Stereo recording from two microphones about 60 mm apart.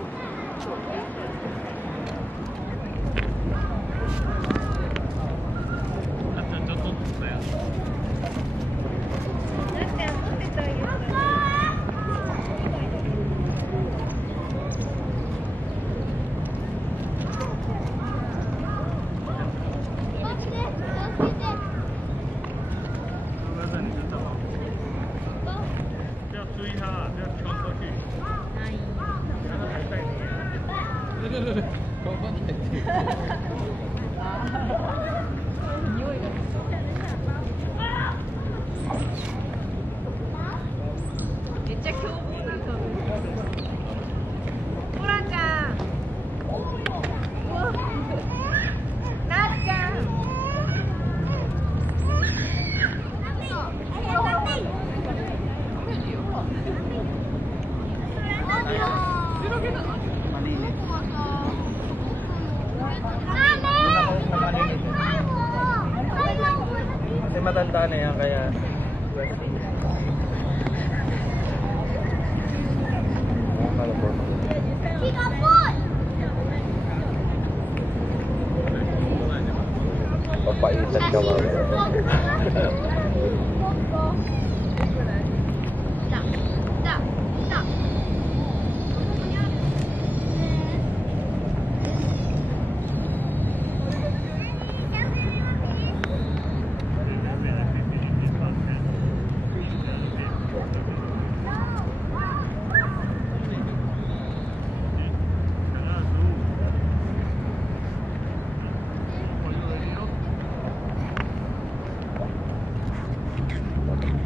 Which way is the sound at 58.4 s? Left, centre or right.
Left.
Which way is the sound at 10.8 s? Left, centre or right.
Right.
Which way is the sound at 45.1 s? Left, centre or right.
Centre.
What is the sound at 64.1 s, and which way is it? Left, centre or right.
Vehicle, left.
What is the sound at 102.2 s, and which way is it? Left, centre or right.
Crow, right.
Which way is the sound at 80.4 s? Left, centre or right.
Left.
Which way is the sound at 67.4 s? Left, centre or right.
Left.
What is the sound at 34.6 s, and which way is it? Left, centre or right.
Hubbub, left.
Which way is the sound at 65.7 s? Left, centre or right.
Centre.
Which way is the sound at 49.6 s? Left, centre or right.
Right.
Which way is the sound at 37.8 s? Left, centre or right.
Left.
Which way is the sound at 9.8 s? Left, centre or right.
Left.